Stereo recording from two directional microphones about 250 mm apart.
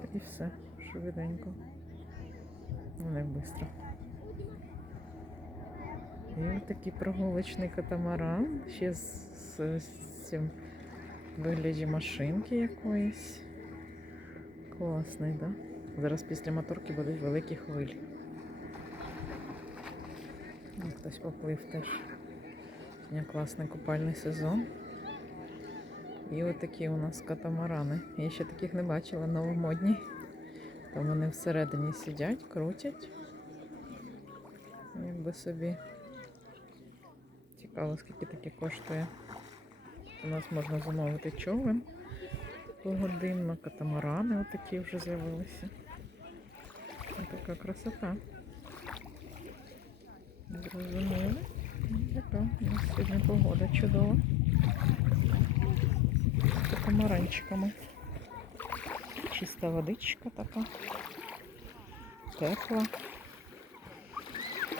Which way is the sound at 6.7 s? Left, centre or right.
Centre.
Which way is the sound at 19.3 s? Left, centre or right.
Centre.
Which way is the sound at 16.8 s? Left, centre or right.
Right.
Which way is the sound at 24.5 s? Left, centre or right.
Right.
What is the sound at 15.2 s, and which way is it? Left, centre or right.
Speech, centre.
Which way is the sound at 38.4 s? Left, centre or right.
Centre.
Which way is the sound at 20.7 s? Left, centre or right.
Centre.